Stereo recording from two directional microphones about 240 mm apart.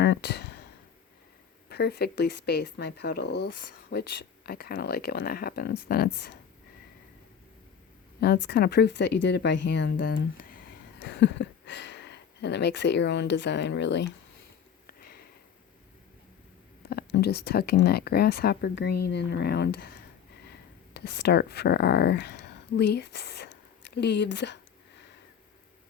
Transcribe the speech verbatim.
aren't perfectly spaced, my petals, which I kind of like it when that happens. Then it's, now it's kind of proof that you did it by hand then. And it makes it your own design, really. But I'm just tucking that grasshopper green in around to start for our leaves. Leaves.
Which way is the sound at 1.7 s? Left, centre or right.
Left.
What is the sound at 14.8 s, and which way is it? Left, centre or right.
Sniff, left.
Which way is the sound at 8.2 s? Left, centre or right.
Left.